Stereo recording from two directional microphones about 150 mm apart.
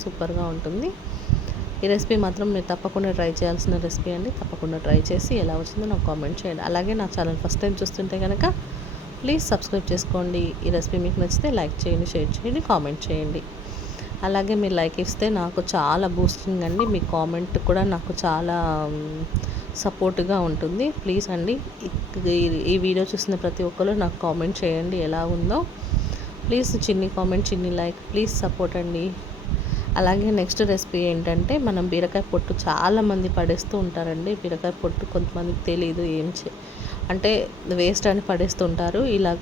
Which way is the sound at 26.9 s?
Centre (ahead or behind).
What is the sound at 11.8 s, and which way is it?
Speech, 50° right (ahead or behind).